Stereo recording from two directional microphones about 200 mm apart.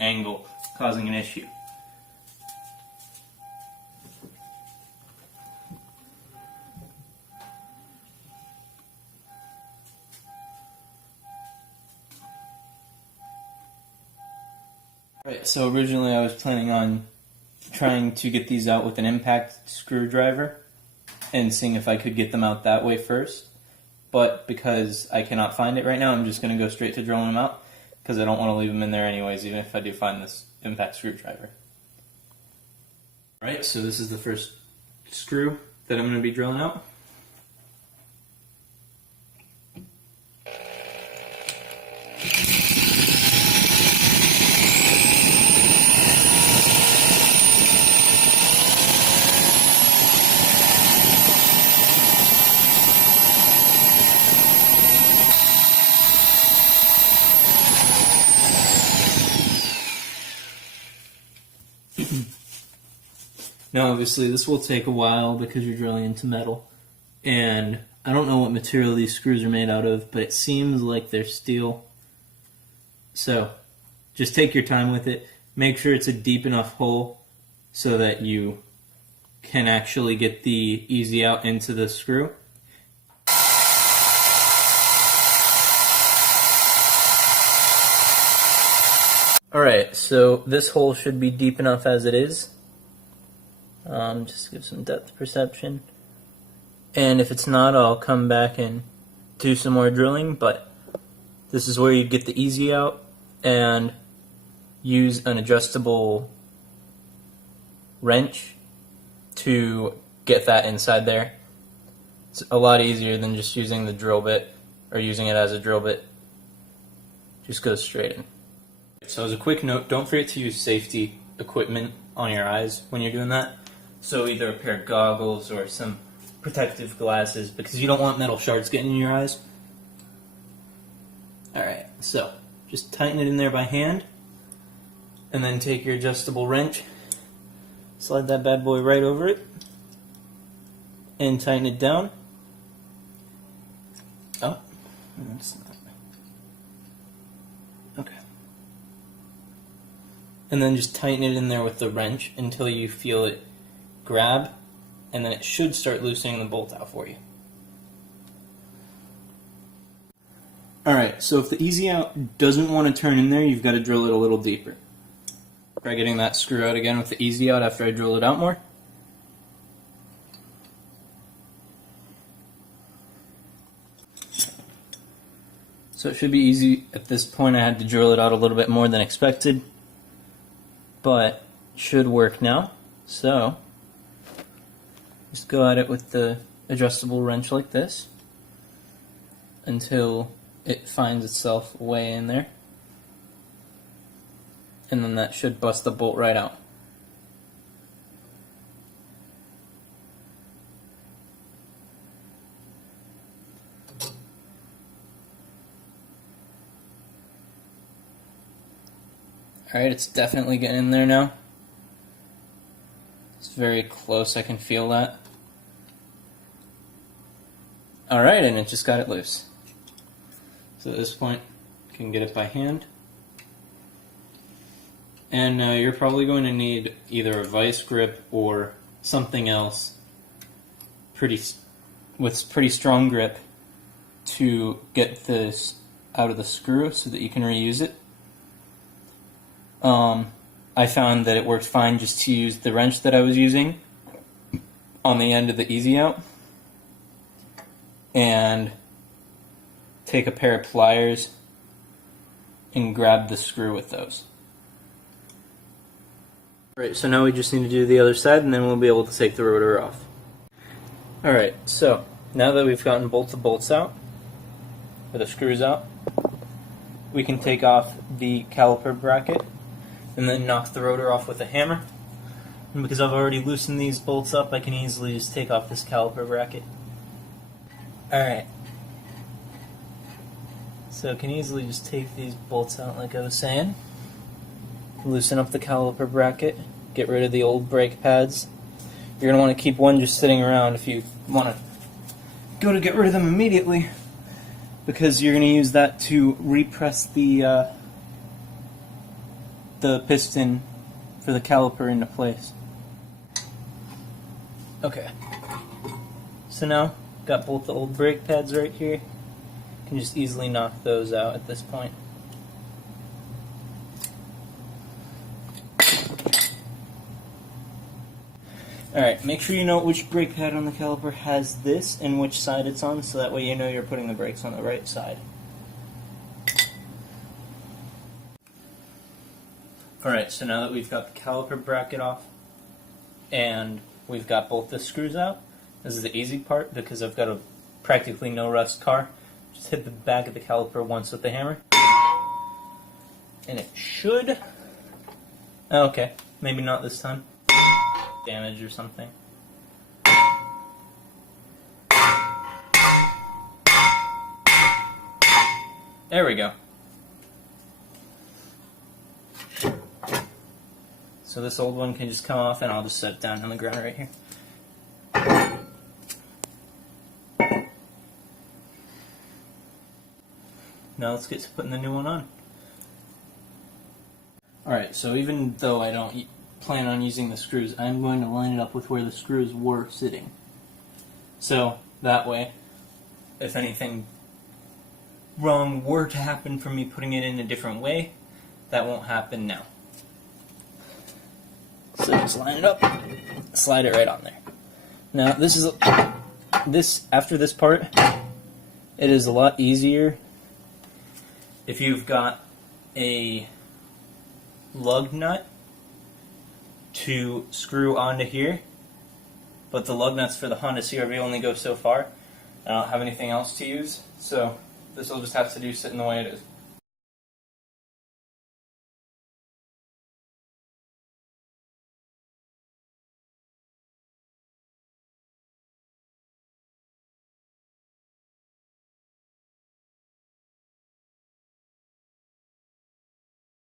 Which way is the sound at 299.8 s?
10° left (ahead or behind).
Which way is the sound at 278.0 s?
5° left (ahead or behind).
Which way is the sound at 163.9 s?
15° right (ahead or behind).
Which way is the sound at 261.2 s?
10° left (ahead or behind).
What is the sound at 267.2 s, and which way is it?
Speech, 10° left (ahead or behind).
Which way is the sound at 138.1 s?
25° right (ahead or behind).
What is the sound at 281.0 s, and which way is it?
Speech, centre (ahead or behind).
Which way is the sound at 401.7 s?
10° left (ahead or behind).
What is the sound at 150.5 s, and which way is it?
Speech, 25° right (ahead or behind).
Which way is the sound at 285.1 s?
Centre (ahead or behind).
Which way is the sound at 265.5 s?
10° left (ahead or behind).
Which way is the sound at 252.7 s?
10° left (ahead or behind).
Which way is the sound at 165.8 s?
5° right (ahead or behind).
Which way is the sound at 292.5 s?
Centre (ahead or behind).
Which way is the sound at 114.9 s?
20° right (ahead or behind).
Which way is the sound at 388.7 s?
Centre (ahead or behind).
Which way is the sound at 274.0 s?
5° left (ahead or behind).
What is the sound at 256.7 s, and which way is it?
Speech, centre (ahead or behind).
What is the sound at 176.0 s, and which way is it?
Speech, 15° left (ahead or behind).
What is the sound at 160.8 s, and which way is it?
Speech, 20° right (ahead or behind).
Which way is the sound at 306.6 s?
Centre (ahead or behind).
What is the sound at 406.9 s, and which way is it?
Speech, centre (ahead or behind).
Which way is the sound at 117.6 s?
20° right (ahead or behind).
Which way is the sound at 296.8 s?
10° left (ahead or behind).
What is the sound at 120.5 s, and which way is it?
Speech, 20° right (ahead or behind).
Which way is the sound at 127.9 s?
25° right (ahead or behind).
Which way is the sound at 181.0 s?
20° left (ahead or behind).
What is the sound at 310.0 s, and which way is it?
Speech, centre (ahead or behind).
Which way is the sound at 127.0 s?
10° right (ahead or behind).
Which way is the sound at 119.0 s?
10° right (ahead or behind).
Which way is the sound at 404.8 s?
Centre (ahead or behind).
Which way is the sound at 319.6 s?
10° right (ahead or behind).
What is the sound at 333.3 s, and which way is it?
Speech, centre (ahead or behind).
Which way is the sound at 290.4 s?
25° right (ahead or behind).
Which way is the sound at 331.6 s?
Centre (ahead or behind).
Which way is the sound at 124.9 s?
Centre (ahead or behind).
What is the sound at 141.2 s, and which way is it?
Speech, 30° right (ahead or behind).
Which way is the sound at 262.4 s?
Centre (ahead or behind).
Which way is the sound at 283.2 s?
10° left (ahead or behind).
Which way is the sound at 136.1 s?
25° right (ahead or behind).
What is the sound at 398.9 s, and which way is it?
Speech, 15° left (ahead or behind).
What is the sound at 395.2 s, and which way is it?
Speech, 20° left (ahead or behind).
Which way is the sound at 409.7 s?
Centre (ahead or behind).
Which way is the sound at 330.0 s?
Centre (ahead or behind).